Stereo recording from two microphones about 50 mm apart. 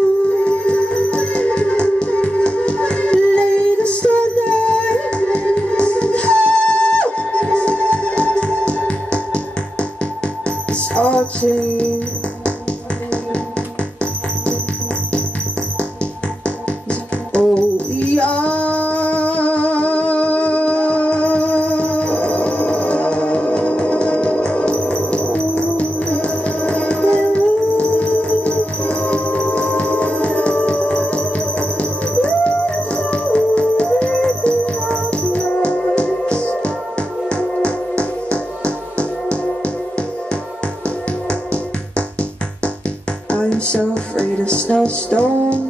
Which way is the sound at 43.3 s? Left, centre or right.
Left.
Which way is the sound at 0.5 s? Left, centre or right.
Left.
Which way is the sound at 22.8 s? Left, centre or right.
Left.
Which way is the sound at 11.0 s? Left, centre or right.
Left.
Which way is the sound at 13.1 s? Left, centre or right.
Left.